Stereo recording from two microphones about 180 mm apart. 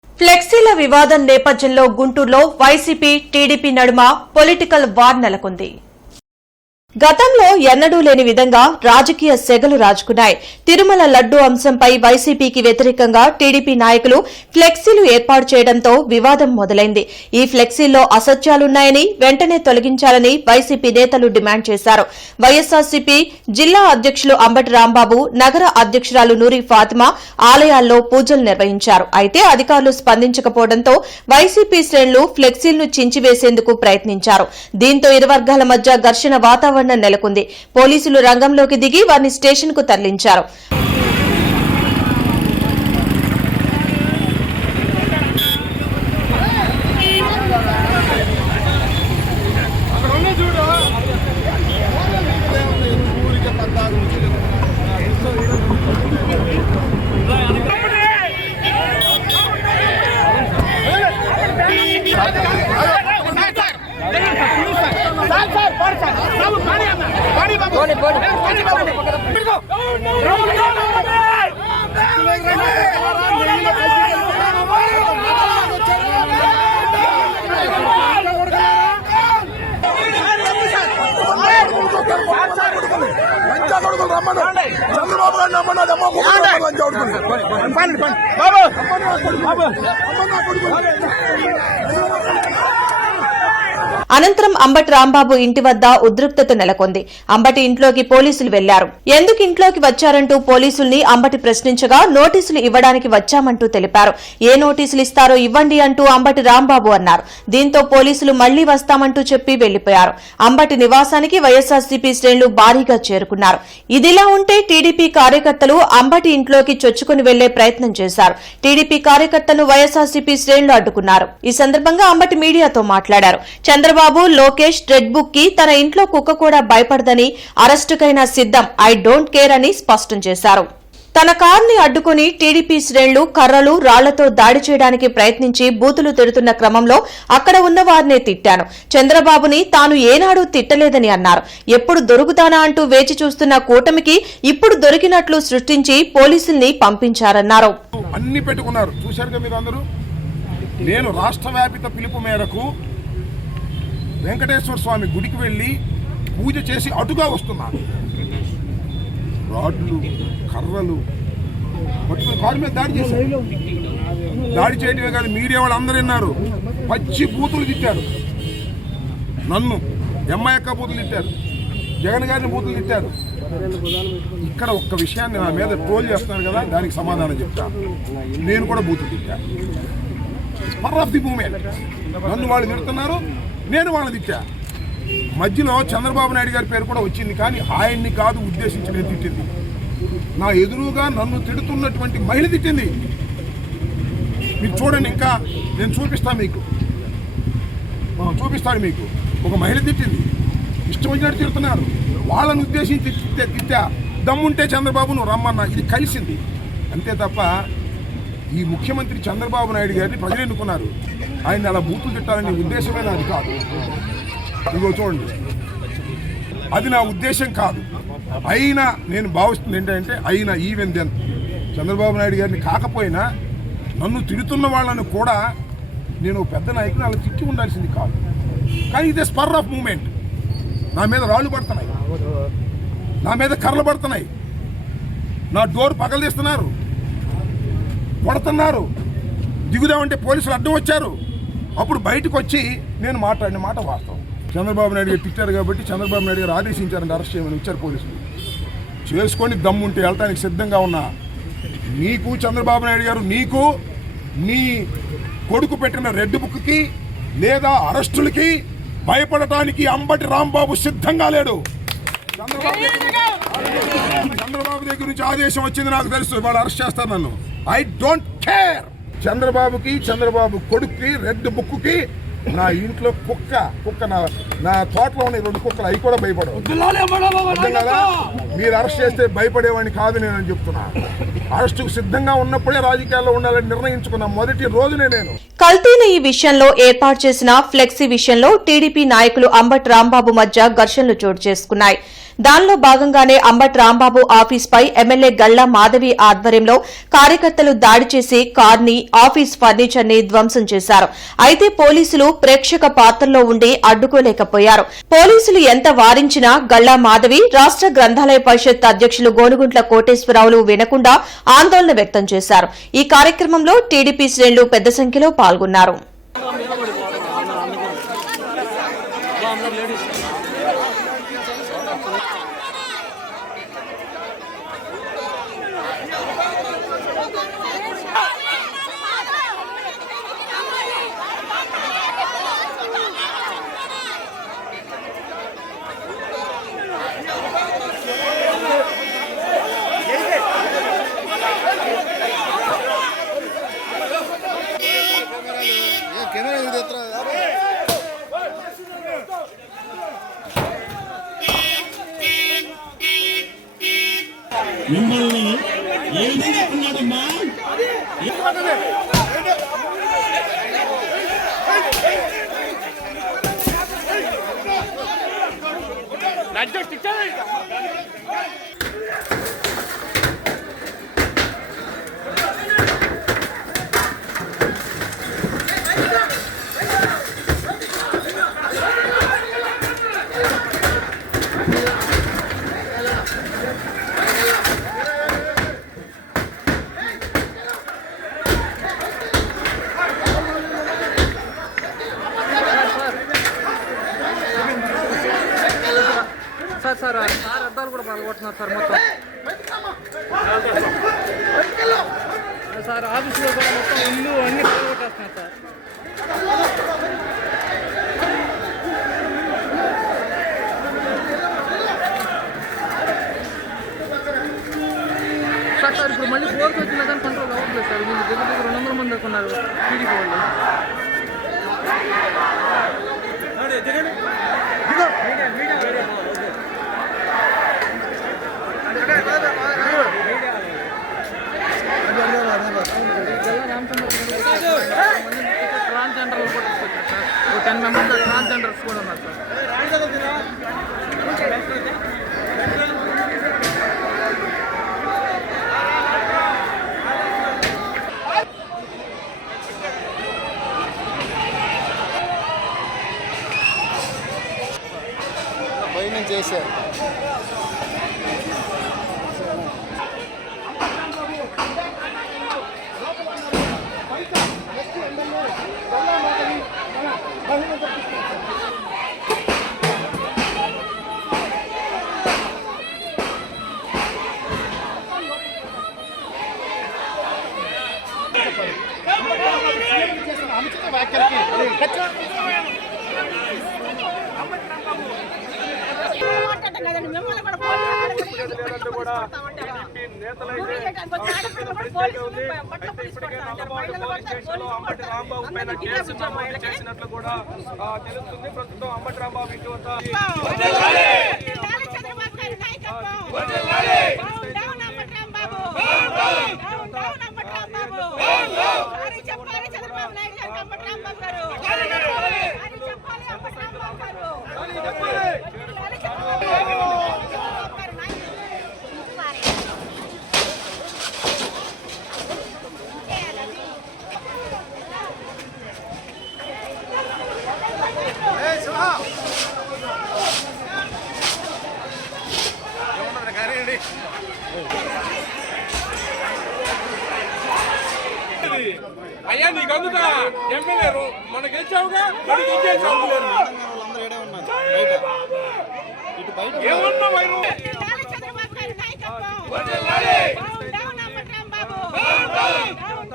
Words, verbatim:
ఫ్లెక్సీల వివాదం నేపథ్యంలో గుంటూరులో వైసీపీ టీడీపీ నడుమ పొలిటికల్ వార్ నెలకొంది. గతంలో ఎన్నడూ లేని విధంగా రాజకీయ సెగలు రాజుకున్నాయి. తిరుమల లడ్డూ అంశంపై వైసీపీకి వ్యతిరేకంగా టీడీపీ నాయకులు ఫ్లెక్సీలు ఏర్పాటు చేయడంతో వివాదం మొదలైంది. ఈ ఫ్లెక్సీల్లో అసత్యాలున్నాయని వెంటనే తొలగించాలని వైసీపీ నేతలు డిమాండ్ చేశారు. వైఎస్సార్సీపీ జిల్లా అధ్యకులు అంబటి రాంబాబు, నగర అధ్యకురాలు నూరి ఫాతిమా ఆలయాల్లో పూజలు నిర్వహించారు. అయితే అధికారులు స్పందించకపోవడంతో వైసీపీ శ్రేణులు ఫ్లెక్సీలను చించివేసేందుకు ప్రయత్నించారు. దీంతో ఇరు వర్గాల మధ్య ఘర్షణ వాతావరణం నెలకొంది. పోలీసులు రంగంలోకి దిగి వారిని స్టేషన్ కు తరలించారు. చంద్రబాబు గారిని నమ్మన్నాడు అమ్మ అనంతరం అంబటి రాంబాబు ఇంటి వద్ద ఉద్రిక్తత నెలకొంది. అంబటి ఇంట్లోకి పోలీసులు వెళ్లారు. ఎందుకు ఇంట్లోకి వచ్చారంటూ పోలీసుల్ని అంబటి ప్రశ్నించగా నోటీసులు ఇవ్వడానికి వచ్చామంటూ తెలిపారు. ఏ నోటీసులు ఇస్తారో ఇవ్వండి అంటూ అంబటి రాంబాబు అన్నారు. దీంతో పోలీసులు మళ్లీ వస్తామంటూ చెప్పి వెళ్లిపోయారు. అంబటి నివాసానికి వైఎస్సార్సీపీ శ్రేణులు భారీగా చేరుకున్నారు. ఇదిలా ఉంటే టీడీపీ కార్యకర్తలు అంబటి ఇంట్లోకి చొచ్చుకుని వెళ్లే ప్రయత్నం చేశారు. టీడీపీ కార్యకర్తలను వైఎస్సార్సీపీ శ్రేణులు అడ్డుకున్నారు. ఈ సందర్భంగా అంబటి మీడియాతో మాట్లాడారు. చంద్రబాబు బాబు లోకేష్ రెడ్ బుక్ కి తన ఇంట్లో కుక్క కూడా భయపడదని, అరెస్టుకైనా సిద్దం, ఐ డోంట్ కేర్ అని స్పష్టం చేశారు. తన కారుని అడ్డుకుని టీడీపీ శ్రేణులు కర్రలు రాళ్లతో దాడి చేయడానికి ప్రయత్నించి బూతులు తిడుతున్న క్రమంలో అక్కడ ఉన్న వారినే తిట్టాను. చంద్రబాబుని తాను ఏనాడు తిట్టలేదని అన్నారు. ఎప్పుడు దొరుకుతానా అంటూ వేచి చూస్తున్న కూటమికి ఇప్పుడు దొరికినట్లు సృష్టించి పోలీసుల్ని పంపించారన్నారు. అన్ని పెట్టుకున్నారు చూశారుగా మీరు అందరూ. నేను రాష్ట్ర వ్యాపిత పిలుపు మేరకు వెంకటేశ్వర స్వామి గుడికి వెళ్ళి పూజ చేసి అటుగా వస్తున్నాను. రాడ్లు కర్రలు పట్టుకుని కారు మీద దాడి చేశారు. దాడి చేయడమే కాదు, మీడియా వాళ్ళు అందరూ విన్నారు. పచ్చి బూతులు తిట్టారు. నన్ను ఎమ్మాయక్క బూతులు తిట్టారు, జగన్ గారిని బూతులు తిట్టారు. ఇక్కడ ఒక్క విషయాన్ని నా మీద ట్రోల్ చేస్తున్నారు కదా, దానికి సమాధానం చెప్తాను. నేను కూడా బూతులు తిట్టాను. Spur of the moment. నన్ను వాళ్ళు తిడుతున్నారు, నేను వాళ్ళని తిట్టా. మధ్యలో చంద్రబాబు నాయుడు గారి పేరు కూడా వచ్చింది, కానీ ఆయన్ని కాదు ఉద్దేశించి నేను తిట్టింది. నా ఎదురుగా నన్ను తిడుతున్నటువంటి మహిళ తిట్టింది. మీరు చూడండి, ఇంకా నేను చూపిస్తాను మీకు, చూపిస్తాను మీకు. ఒక మహిళ తిట్టింది, ఇష్టం వచ్చినట్టు తిడుతున్నారు. వాళ్ళని ఉద్దేశించి తిట్టే తిట్టా. దమ్ముంటే చంద్రబాబు నువ్వు రమ్మన్నా, ఇది కలిసింది అంతే తప్ప ఈ ముఖ్యమంత్రి చంద్రబాబు నాయుడు గారిని ప్రజలు ఎన్నుకున్నారు. ఆయన అలా బూతులు తిట్టాలనే ఉద్దేశమే నాది కాదు. ఇదిగో చూడండి, అది నా ఉద్దేశం కాదు. అయినా నేను భావిస్తుంది ఏంటంటే, అయినా ఈవెన్ దెన్ చంద్రబాబు నాయుడు గారిని కాకపోయినా నన్ను తిడుతున్న వాళ్ళని కూడా నేను పెద్ద నాయకుని అలా తిట్టి ఉండాల్సింది కాదు. కానీ ఇదే స్పర్ ఆఫ్ మూమెంట్. నా మీద రాళ్ళు పడుతున్నాయి, నా మీద కర్రలు పడుతున్నాయి, నా డోర్ పగలదీస్తున్నారు, కొడుతున్నారు. దిగుదామంటే పోలీసులు అడ్డం వచ్చారు. అప్పుడు బయటకు వచ్చి నేను మాట్లాడిన మాట వాస్తవం. చంద్రబాబు నాయుడు గారు తిట్టారు కాబట్టి చంద్రబాబు నాయుడు గారు ఆదేశించారంటే అరెస్ట్ చేయమని వచ్చారు పోలీసులు. చేసుకొని దమ్ముంటే వెళ్ళటానికి సిద్ధంగా ఉన్నా. నీకు చంద్రబాబు నాయుడు గారు, నీకు నీ కొడుకు పెట్టిన రెడ్ బుక్కి లేదా అరెస్టులకి భయపడటానికి అంబటి రాంబాబు సిద్ధంగా లేడు. చంద్రబాబు చంద్రబాబు దగ్గర నుంచి ఆదేశం వచ్చింది, నాకు తెలుసు వాళ్ళు అరెస్ట్ చేస్తారు నన్ను. I don't care. చంద్రబాబుకి చంద్రబాబు కొడుక్కి రెడ్ బుక్కి నా ఇంట్లో కుక్క కుక్క నా నా తోటలో ఉన్న రెండు కుక్కలు, అవి కూడా భయపడవు. కదా, మీరు అరెస్ట్ చేస్తే భయపడేవాడిని కాదు నేనని చెప్తున్నా. అరెస్టుకు సిద్ధంగా ఉన్నప్పుడే రాజకీయాల్లో ఉండాలని నిర్ణయించుకున్నా మొదటి రోజునే నేను. కల్తీ నెయ్యి విషయంలో ఏర్పాటు చేసిన ఫ్లెక్సీ విషయంలో టీడీపీ నాయకులు అంబటి రాంబాబు మధ్య ఘర్షణలు చోటు చేసుకున్నాయి. దానిలో భాగంగానే అంబటి రాంబాబు ఆఫీస్పై ఎమ్మెల్యే గల్లా మాధవి ఆధ్వర్యంలో కార్యకర్తలు దాడి చేసి కార్ని, ఆఫీస్ ఫర్నిచర్ ని ధ్వంసం చేశారు. అయితే పోలీసులు ప్రేక్షక పాత్రలో ఉండి అడ్డుకోలేకపోయారు. పోలీసులు ఎంత వారించినా గల్లా మాధవి, రాష్ట గ్రంథాలయ పరిషత్ అధ్యకులు గోనుగుంట్ల కోటేశ్వరరావులు వినకుండా ఆందోళన వ్యక్తం చేశారు. ఈ కార్యక్రమంలో టీడీపీ శ్రేణులు పెద్ద సంఖ్యలో పాల్గొన్నారు. మిమ్మల్ని ఏమి చెప్తున్నాడమ్మా? సార్ సార్ సార్ అద్దాలు కూడా పాల్గొంటున్నారు సార్. మొత్తం సార్ ఆఫీసులో కూడా మొత్తం ఇల్లు అన్ని పాల్గొట్టేస్తున్నారు సార్. సార్ సార్ ఇప్పుడు మళ్ళీ ఫోర్త్ వచ్చినా కానీ కంట్రోల్ అవ్వట్లేదు సార్. మీరు దగ్గర దగ్గర రెండు వందల మంది ఉన్నారు టీడీపీ వాళ్ళు. ట్రాన్స్జెండర్లు కూడా టెన్ మెంబర్స్ ట్రాన్స్జెండర్స్ కూడా ఉన్నారు సార్. భయం చేశారు. అంబటి రాంబాబు పైన కేసు నమోదు చేసినట్లు కూడా తెలుస్తుంది. ప్రస్తుతం అంబటి రాంబాబు ఇంటి వద్ద అయ్యా నీకు అందుతా ఎమ్మెల్యే మన గెలిచావుగా ఏమన్నా వైరు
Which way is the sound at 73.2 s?
15° left (ahead or behind).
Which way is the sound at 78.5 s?
40° left (ahead or behind).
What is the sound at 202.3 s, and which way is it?
Speech, 5° left (ahead or behind).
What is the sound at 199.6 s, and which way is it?
Speech, centre (ahead or behind).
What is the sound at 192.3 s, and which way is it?
Speech, centre (ahead or behind).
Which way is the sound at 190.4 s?
5° left (ahead or behind).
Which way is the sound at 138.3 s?
Centre (ahead or behind).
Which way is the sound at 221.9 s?
Centre (ahead or behind).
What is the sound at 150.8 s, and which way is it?
Speech, 65° left (ahead or behind).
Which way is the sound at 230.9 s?
Centre (ahead or behind).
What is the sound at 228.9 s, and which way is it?
Speech, centre (ahead or behind).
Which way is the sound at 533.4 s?
15° left (ahead or behind).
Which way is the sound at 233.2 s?
Centre (ahead or behind).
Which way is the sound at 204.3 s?
Centre (ahead or behind).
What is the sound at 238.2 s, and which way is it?
A man's voice, 5° left (ahead or behind).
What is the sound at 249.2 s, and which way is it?
A man's voice, centre (ahead or behind).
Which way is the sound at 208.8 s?
Centre (ahead or behind).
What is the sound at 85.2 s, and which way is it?
Speech, 5° left (ahead or behind).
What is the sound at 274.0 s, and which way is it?
A man's voice, 5° left (ahead or behind).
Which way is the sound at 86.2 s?
25° right (ahead or behind).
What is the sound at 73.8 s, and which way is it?
Chatter, 15° left (ahead or behind).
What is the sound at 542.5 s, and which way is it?
A man's voice, 25° right (ahead or behind).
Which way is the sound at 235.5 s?
Centre (ahead or behind).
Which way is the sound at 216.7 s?
Centre (ahead or behind).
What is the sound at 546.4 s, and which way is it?
Speech, 40° left (ahead or behind).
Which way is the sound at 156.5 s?
5° left (ahead or behind).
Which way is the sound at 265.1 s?
Centre (ahead or behind).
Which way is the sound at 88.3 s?
10° left (ahead or behind).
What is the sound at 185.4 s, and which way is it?
Speech, 5° left (ahead or behind).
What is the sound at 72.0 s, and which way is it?
Hubbub, 55° left (ahead or behind).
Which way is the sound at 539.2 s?
30° left (ahead or behind).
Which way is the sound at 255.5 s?
5° left (ahead or behind).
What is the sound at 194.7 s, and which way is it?
Speech, centre (ahead or behind).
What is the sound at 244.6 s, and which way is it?
A man's voice, centre (ahead or behind).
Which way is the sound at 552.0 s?
5° left (ahead or behind).